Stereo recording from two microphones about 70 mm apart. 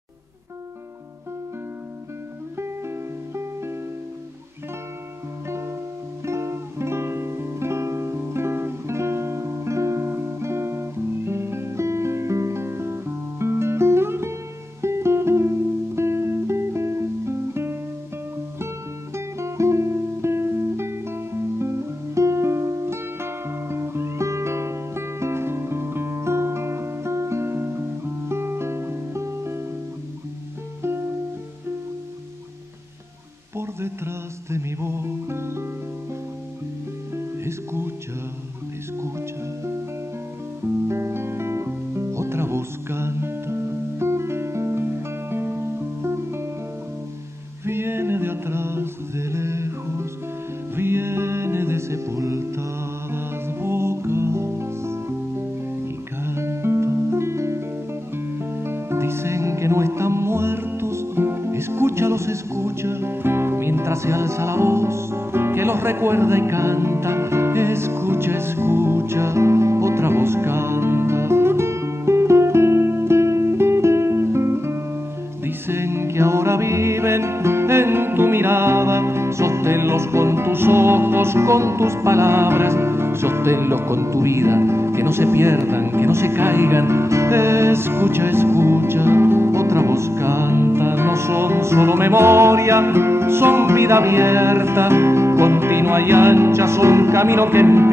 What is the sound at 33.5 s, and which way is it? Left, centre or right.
Music, right.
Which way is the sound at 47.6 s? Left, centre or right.
Right.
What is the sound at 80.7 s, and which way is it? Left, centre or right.
Music, right.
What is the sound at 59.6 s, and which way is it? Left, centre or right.
Music, right.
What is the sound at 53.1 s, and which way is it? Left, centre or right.
Music, right.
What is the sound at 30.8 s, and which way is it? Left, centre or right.
Music, right.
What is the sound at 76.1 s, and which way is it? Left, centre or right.
Music, right.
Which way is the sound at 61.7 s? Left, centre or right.
Right.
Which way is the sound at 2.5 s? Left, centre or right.
Right.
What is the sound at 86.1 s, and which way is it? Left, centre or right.
Music, right.